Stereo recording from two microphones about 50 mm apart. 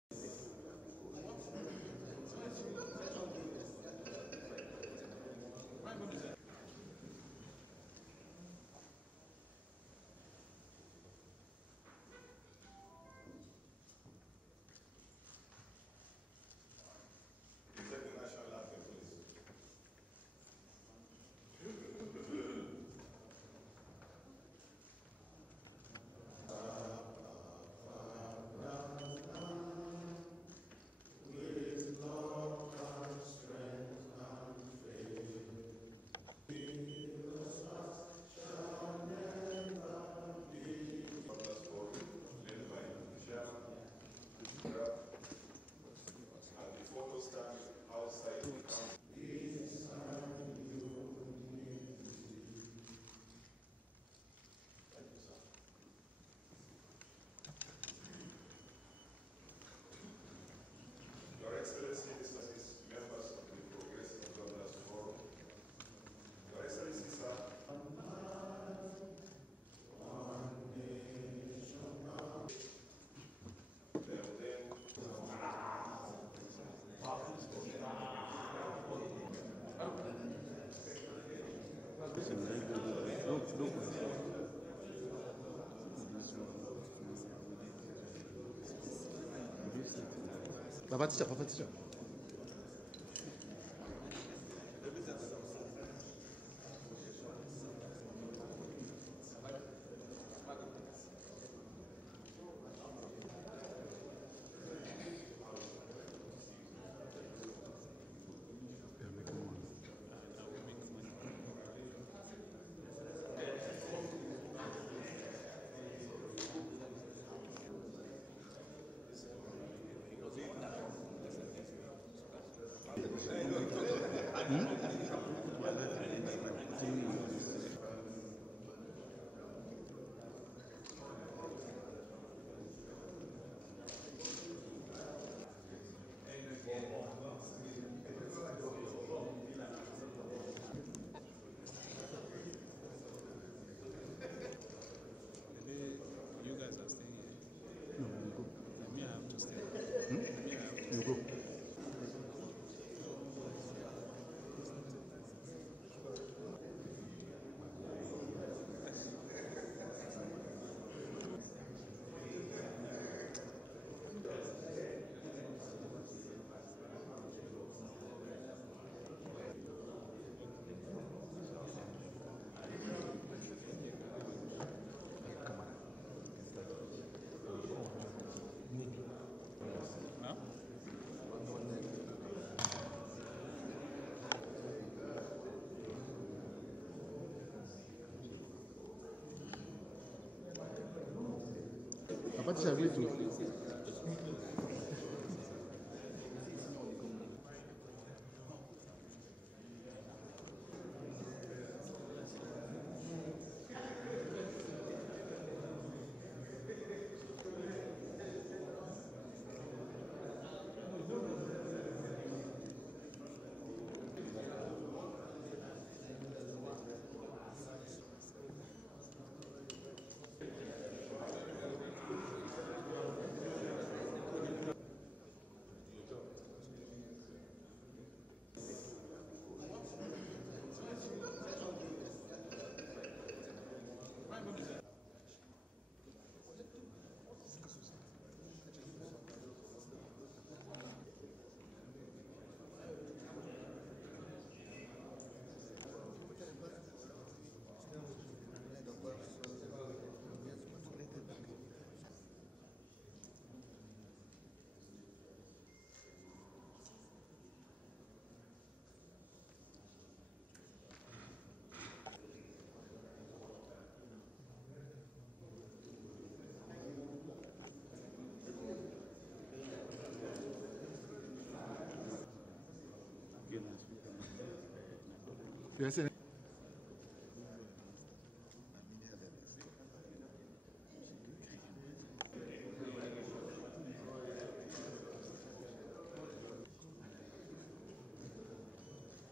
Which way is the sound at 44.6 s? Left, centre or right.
Centre.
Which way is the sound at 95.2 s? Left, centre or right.
Right.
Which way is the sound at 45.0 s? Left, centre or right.
Right.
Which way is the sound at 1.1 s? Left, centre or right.
Right.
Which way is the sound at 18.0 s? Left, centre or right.
Centre.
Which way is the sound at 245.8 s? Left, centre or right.
Right.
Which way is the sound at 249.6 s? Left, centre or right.
Right.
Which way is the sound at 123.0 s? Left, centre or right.
Right.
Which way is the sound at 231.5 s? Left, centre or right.
Right.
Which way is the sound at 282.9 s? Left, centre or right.
Right.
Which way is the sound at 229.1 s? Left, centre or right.
Right.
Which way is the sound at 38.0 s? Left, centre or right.
Left.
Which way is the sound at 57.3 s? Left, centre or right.
Left.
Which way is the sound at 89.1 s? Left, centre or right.
Right.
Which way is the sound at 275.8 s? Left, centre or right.
Centre.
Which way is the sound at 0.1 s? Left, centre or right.
Left.